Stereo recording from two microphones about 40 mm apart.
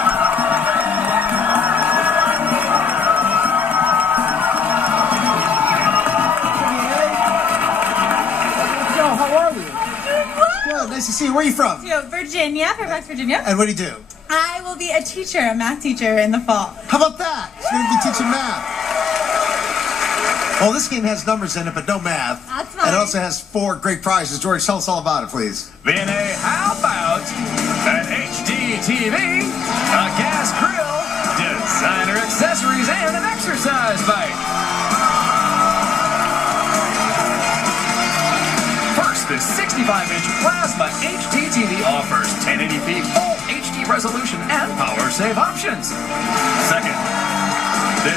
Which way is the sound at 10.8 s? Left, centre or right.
Centre.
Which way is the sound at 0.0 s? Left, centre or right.
Right.